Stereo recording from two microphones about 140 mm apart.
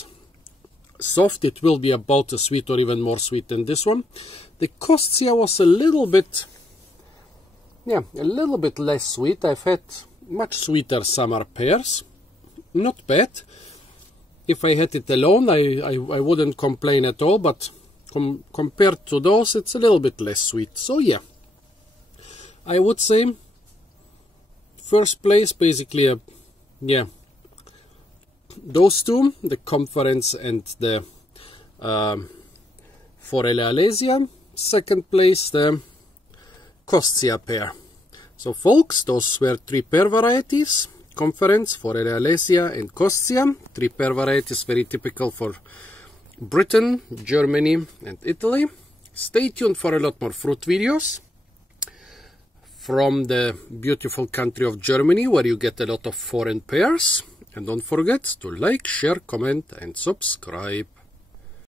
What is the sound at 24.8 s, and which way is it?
Speech, 55° left (ahead or behind).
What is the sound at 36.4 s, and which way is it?
Speech, 25° left (ahead or behind).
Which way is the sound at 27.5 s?
50° left (ahead or behind).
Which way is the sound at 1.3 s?
45° left (ahead or behind).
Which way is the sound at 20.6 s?
45° left (ahead or behind).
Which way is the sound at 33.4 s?
35° left (ahead or behind).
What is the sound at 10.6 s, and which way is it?
Speech, 35° left (ahead or behind).